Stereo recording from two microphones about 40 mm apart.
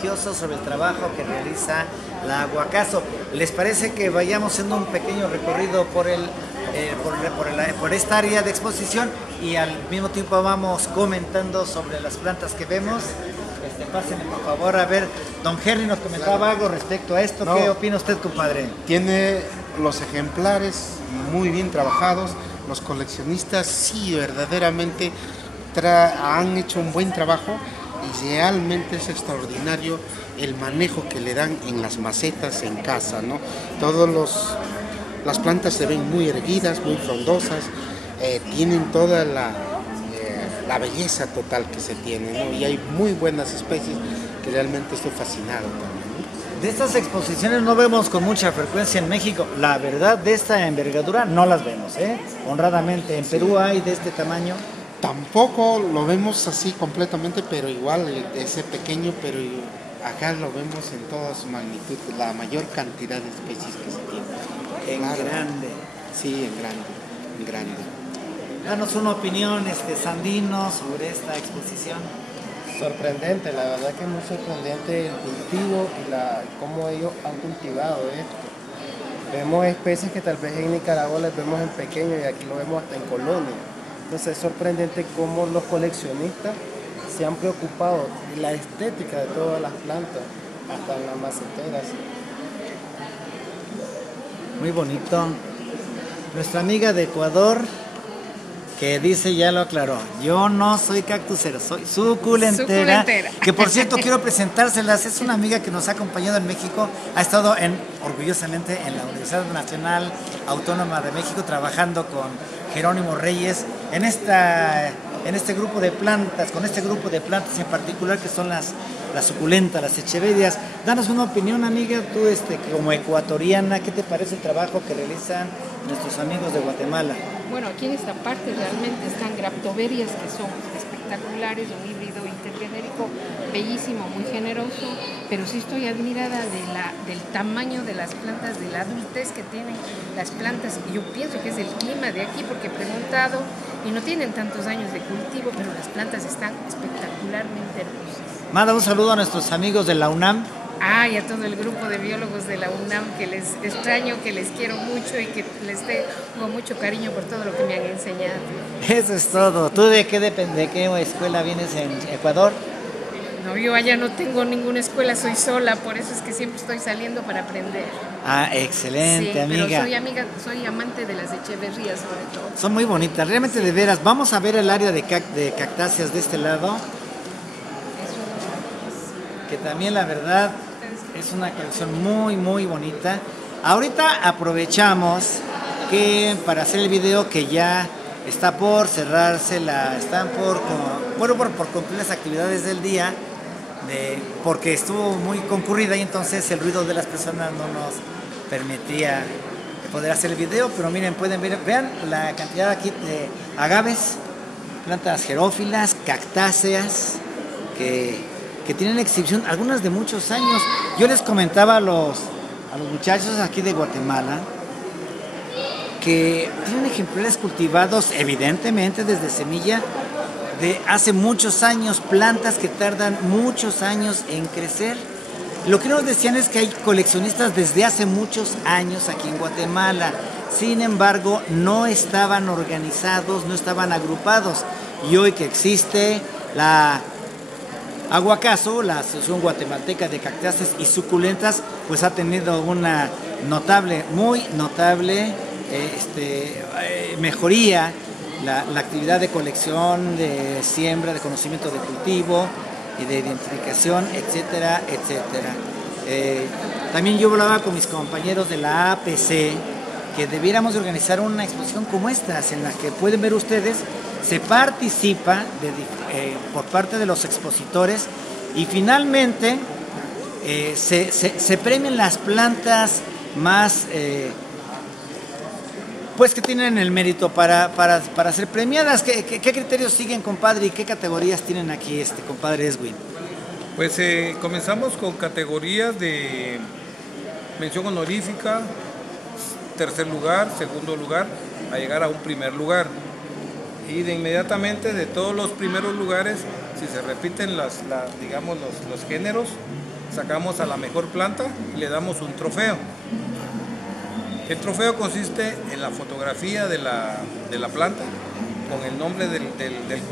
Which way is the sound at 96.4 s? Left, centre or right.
Centre.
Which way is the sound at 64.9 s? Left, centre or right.
Centre.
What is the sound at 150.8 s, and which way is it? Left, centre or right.
A woman's voice, centre.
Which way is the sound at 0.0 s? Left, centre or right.
Centre.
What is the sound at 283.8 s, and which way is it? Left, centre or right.
Speech, centre.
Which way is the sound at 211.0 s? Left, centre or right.
Left.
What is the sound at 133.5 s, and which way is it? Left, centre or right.
A woman's voice, centre.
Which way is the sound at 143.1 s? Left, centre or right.
Centre.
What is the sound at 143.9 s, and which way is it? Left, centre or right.
A woman's voice, centre.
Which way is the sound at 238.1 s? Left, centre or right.
Left.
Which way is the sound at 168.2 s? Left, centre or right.
Centre.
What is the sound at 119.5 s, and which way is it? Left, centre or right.
A man's voice, centre.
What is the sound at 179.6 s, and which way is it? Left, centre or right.
Speech, centre.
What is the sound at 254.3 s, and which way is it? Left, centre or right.
Speech, centre.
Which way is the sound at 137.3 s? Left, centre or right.
Centre.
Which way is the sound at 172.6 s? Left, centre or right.
Left.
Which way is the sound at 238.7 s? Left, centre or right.
Centre.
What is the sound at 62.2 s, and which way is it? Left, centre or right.
Speech, centre.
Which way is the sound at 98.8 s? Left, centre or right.
Centre.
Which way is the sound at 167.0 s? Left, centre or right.
Centre.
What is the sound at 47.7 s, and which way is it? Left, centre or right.
Speech, centre.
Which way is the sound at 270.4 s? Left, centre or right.
Centre.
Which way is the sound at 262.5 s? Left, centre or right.
Centre.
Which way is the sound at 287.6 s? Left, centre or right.
Centre.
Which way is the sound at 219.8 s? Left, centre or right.
Centre.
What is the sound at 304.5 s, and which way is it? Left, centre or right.
Speech, centre.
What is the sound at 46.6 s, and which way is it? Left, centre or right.
Speech, centre.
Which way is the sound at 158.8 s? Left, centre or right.
Left.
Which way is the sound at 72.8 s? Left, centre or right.
Centre.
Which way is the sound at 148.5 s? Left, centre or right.
Centre.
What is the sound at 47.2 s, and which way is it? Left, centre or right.
Speech, centre.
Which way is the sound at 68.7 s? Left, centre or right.
Left.